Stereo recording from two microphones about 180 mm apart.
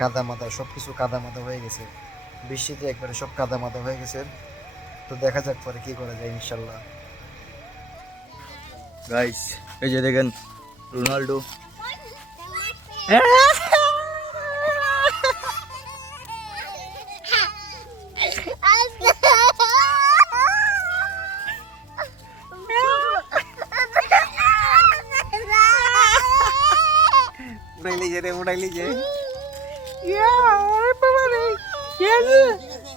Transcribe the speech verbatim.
কাদা মাদা সব কিছু কাদা মাদা হয়ে গেছে, বৃষ্টিতে একবারে সব কাদা মাদা হয়ে গেছে। তো দেখা যাক পরে কি করা যায় ইনশাল্লাহ। গাইস এই যে দেখেন রোনাল্ডো, उड़ाई लीजिए रे उड़ाई लीजिए।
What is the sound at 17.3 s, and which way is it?
Babbling, 35° left (ahead or behind).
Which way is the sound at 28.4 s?
Centre (ahead or behind).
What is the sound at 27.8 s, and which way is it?
Music, centre (ahead or behind).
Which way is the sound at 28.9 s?
20° right (ahead or behind).